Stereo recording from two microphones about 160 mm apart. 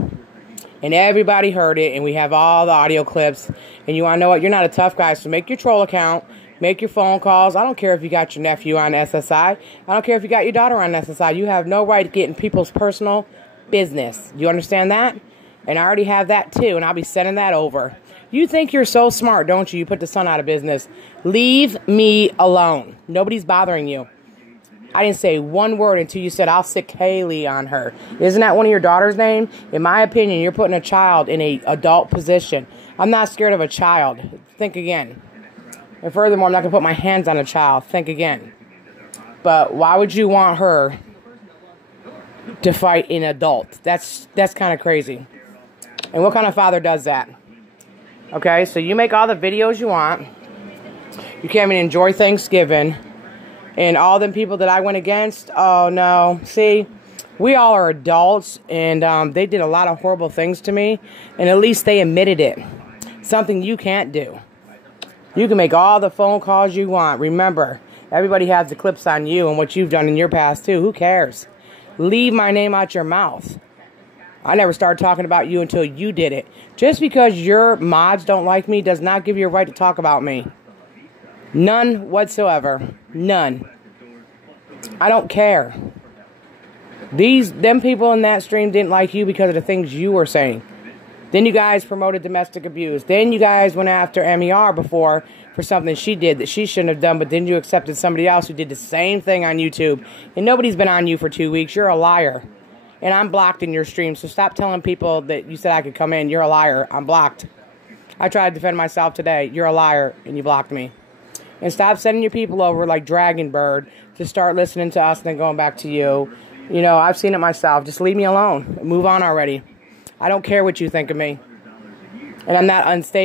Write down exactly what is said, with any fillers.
And everybody heard it, and we have all the audio clips. And you want to know what? You're not a tough guy, so make your troll account. Make your phone calls. I don't care if you got your nephew on S S I. I don't care if you got your daughter on S S I. You have no right to get in people's personal business. You understand that? And I already have that too, and I'll be sending that over. You think you're so smart, don't you? You put the Sun out of business. Leave me alone. Nobody's bothering you. I didn't say one word until you said, I'll stick Kaylee on her. Isn't that one of your daughter's name? In my opinion, you're putting a child in an adult position. I'm not scared of a child. Think again. And furthermore, I'm not going to put my hands on a child. Think again. But why would you want her to fight an adult? That's, that's kind of crazy. And what kind of father does that? Okay, so you make all the videos you want. You can't even enjoy Thanksgiving. And all them people that I went against, oh no. See, we all are adults, and um, they did a lot of horrible things to me, and at least they admitted it. Something you can't do. You can make all the phone calls you want. Remember, everybody has the clips on you and what you've done in your past too. Who cares? Leave my name out your mouth. I never started talking about you until you did it. Just because your mods don't like me does not give you a right to talk about me. None whatsoever. None. I don't care. These, them people in that stream didn't like you because of the things you were saying. Then you guys promoted domestic abuse. Then you guys went after M E R before for something she did that she shouldn't have done, but then you accepted somebody else who did the same thing on YouTube. And nobody's been on you for two weeks. You're a liar. And I'm blocked in your stream, so stop telling people that you said I could come in. You're a liar. I'm blocked. I tried to defend myself today. You're a liar, and you blocked me. And stop sending your people over like Dragon Bird to start listening to us and then going back to you. You know, I've seen it myself. Just leave me alone. Move on already. I don't care what you think of me. And I'm not unstable.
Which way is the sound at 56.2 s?
55° left (ahead or behind).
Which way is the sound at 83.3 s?
50° left (ahead or behind).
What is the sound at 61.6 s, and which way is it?
Speech, 55° left (ahead or behind).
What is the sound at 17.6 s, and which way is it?
Speech, 45° left (ahead or behind).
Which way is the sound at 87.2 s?
40° left (ahead or behind).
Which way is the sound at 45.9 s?
35° left (ahead or behind).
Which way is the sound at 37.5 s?
30° left (ahead or behind).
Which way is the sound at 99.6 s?
55° left (ahead or behind).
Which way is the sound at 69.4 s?
40° left (ahead or behind).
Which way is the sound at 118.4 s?
50° left (ahead or behind).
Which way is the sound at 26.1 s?
50° left (ahead or behind).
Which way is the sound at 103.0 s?
40° left (ahead or behind).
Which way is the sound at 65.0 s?
25° left (ahead or behind).